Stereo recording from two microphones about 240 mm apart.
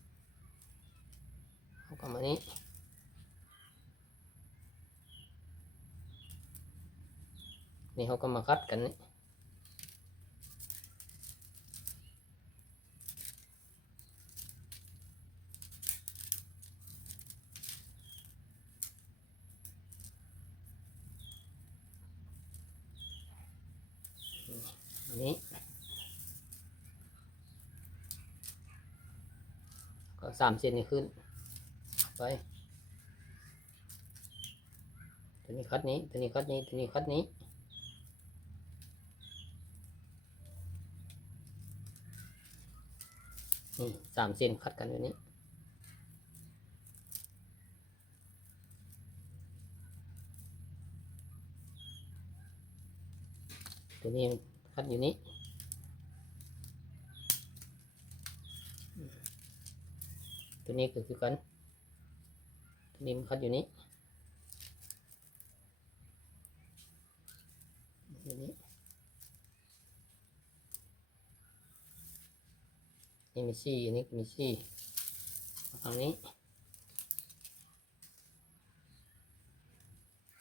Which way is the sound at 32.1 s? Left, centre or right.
Centre.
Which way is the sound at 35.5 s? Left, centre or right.
Left.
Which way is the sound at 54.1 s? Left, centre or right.
Left.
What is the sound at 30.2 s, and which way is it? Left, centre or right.
Speech, centre.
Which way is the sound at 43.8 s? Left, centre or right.
Centre.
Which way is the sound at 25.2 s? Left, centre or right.
Left.